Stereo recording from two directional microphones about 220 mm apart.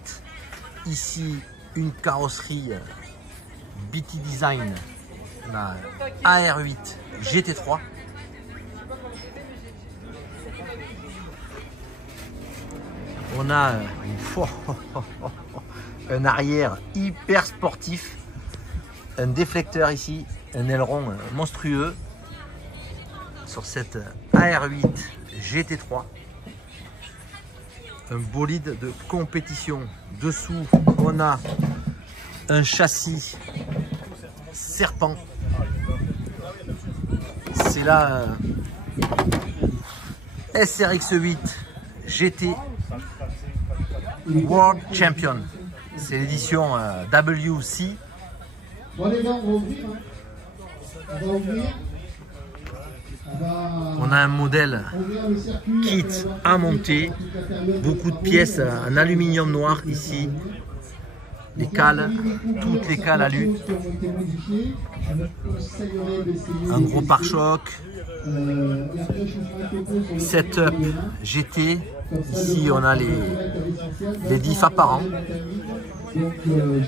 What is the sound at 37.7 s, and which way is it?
Speech, 15° right (ahead or behind).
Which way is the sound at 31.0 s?
15° right (ahead or behind).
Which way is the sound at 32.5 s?
25° right (ahead or behind).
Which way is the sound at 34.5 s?
15° right (ahead or behind).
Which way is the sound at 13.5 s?
Centre (ahead or behind).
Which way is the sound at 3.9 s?
15° right (ahead or behind).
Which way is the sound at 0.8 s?
10° right (ahead or behind).